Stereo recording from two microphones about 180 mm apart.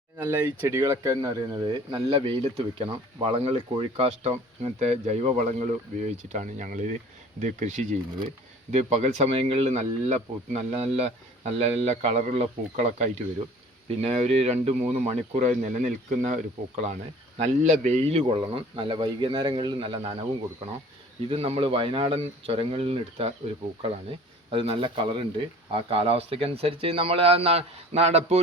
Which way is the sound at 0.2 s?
15° right (ahead or behind).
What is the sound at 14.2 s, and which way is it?
A man's voice, 35° right (ahead or behind).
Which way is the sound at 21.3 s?
30° right (ahead or behind).